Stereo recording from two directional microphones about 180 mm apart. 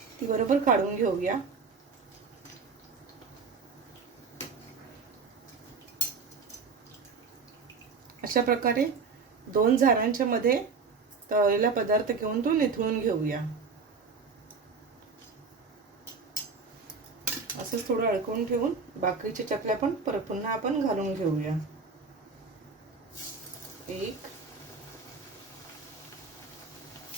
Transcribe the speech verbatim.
ती बरोबर काढून घेऊया. अशा प्रकारे दोन झारांच्या मध्ये तळलेला पदार्थ घेऊन तो निथळून घेऊया. असंच थोडं अडकवून ठेवून बाकीच्या चकल्या पण परत पुन्हा आपण घालून घेऊया. एक,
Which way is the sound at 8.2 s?
50° right (ahead or behind).